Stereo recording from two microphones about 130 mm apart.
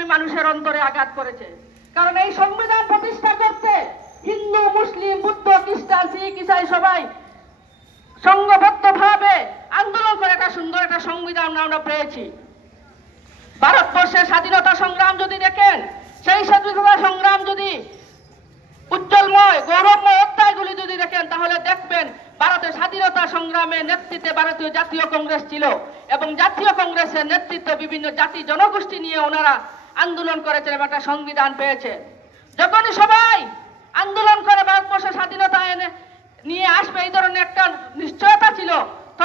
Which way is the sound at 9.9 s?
55° left (ahead or behind).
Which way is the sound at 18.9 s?
60° left (ahead or behind).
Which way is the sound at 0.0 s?
10° left (ahead or behind).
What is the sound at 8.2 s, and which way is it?
A man's voice, 5° left (ahead or behind).